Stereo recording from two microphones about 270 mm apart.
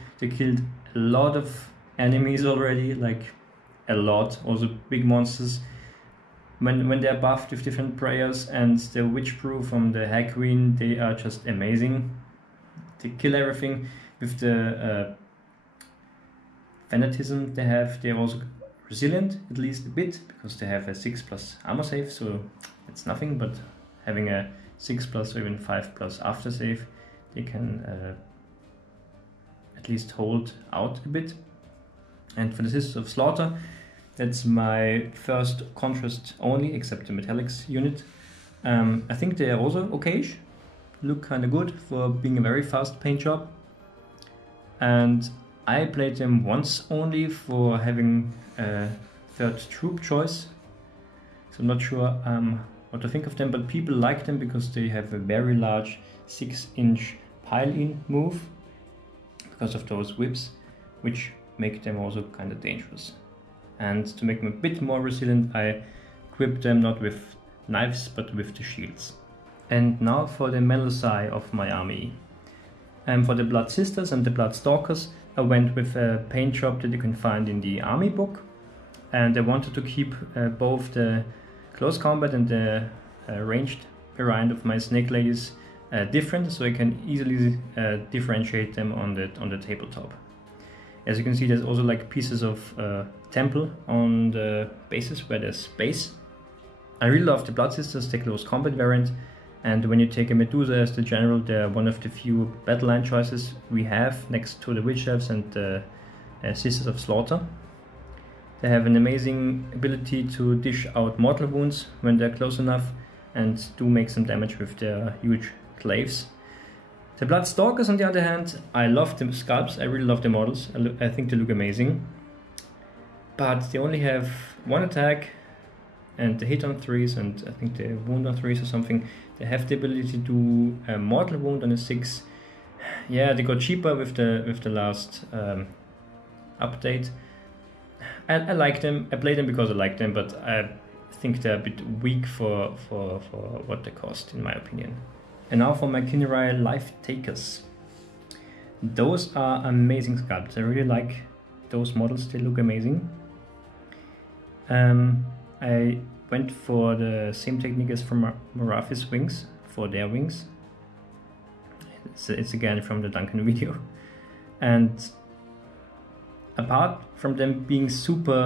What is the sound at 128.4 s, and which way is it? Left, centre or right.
Speech, centre.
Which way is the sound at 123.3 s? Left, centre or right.
Right.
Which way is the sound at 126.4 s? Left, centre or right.
Right.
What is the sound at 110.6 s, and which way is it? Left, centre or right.
Speech, right.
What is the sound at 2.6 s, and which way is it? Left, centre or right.
Speech, centre.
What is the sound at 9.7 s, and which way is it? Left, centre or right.
Speech, centre.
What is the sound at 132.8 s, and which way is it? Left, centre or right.
Speech, right.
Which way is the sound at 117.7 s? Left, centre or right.
Right.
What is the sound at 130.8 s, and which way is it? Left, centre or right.
Speech, right.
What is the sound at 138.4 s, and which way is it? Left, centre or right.
Speech, right.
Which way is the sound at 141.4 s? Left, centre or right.
Right.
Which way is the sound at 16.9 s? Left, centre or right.
Centre.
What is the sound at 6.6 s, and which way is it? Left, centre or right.
Speech, centre.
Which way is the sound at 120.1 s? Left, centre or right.
Right.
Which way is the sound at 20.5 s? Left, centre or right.
Centre.